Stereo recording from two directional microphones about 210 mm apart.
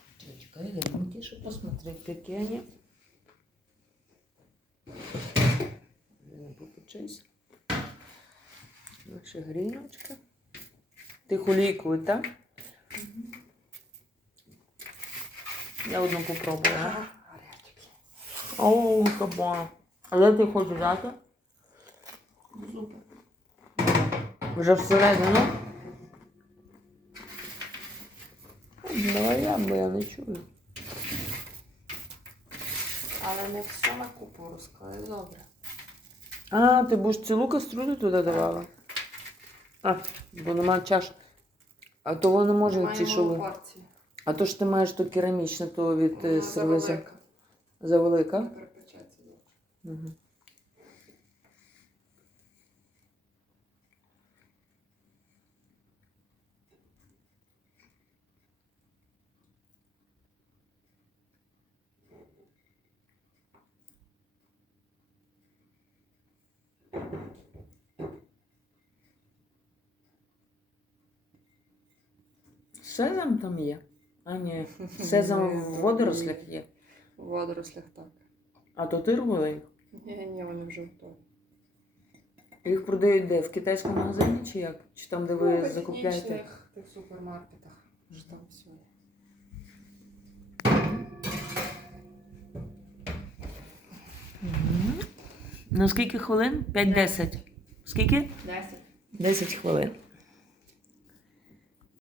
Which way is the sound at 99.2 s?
45° right (ahead or behind).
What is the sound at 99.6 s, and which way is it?
Speech, 25° right (ahead or behind).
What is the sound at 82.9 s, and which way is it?
Speech, 20° left (ahead or behind).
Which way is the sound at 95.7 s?
5° right (ahead or behind).